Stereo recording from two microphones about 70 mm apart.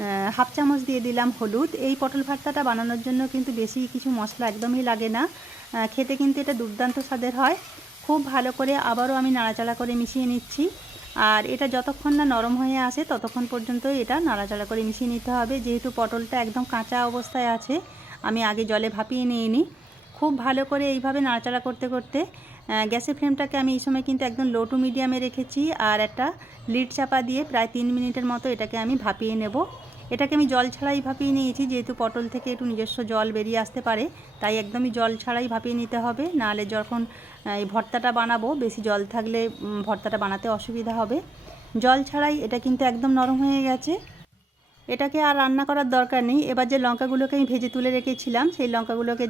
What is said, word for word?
Half চামচ দিয়ে দিলাম হলুদ। এই পটল ভর্তাটা বানানোর জন্য কিন্তু বেশি কিছু মশলা একদমই লাগে না, খেতে কিন্তু এটা দুর্দান্ত স্বাদের হয়। খুব ভালো করে আবারও আমি নাড়াচাড়া করে মিশিয়ে নিচ্ছি। আর এটা যতক্ষণ না নরম হয়ে আসে ততক্ষণ পর্যন্ত এটা নাড়াচাড়া করে মিশিয়ে নিতে হবে। যেহেতু পটলটা একদম কাঁচা অবস্থায় আছে, আমি আগে জলে ভাপিয়ে নিয়ে নিই। খুব ভালো করে এইভাবে নাড়াচাড়া করতে করতে গ্যাসের ফ্লেমটাকে আমি এই সময় কিন্তু একদম লো টু মিডিয়ামে রেখেছি। আর একটা লিড চাপা দিয়ে প্রায় তিন মিনিটের মতো এটাকে আমি ভাপিয়ে নেব। এটাকে আমি জল ছাড়াই ভাপিয়ে নিয়েছি, যেহেতু পটল থেকে একটু নিজস্ব জল বেরিয়ে আসতে পারে, তাই একদমই জল ছাড়াই ভাপিয়ে নিতে হবে। নাহলে যখন এই ভর্তাটা বানাবো বেশি জল থাকলে ভর্তাটা বানাতে অসুবিধা হবে। জল ছাড়াই এটা কিন্তু একদম নরম হয়ে গেছে। এটাকে আর রান্না করার দরকার নেই। এবার যে লঙ্কাগুলোকে আমি ভেজে তুলে রেখেছিলাম সেই লঙ্কাগুলোকে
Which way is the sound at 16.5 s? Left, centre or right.
Right.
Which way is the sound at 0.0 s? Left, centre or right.
Right.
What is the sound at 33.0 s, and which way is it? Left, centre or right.
A woman's voice, right.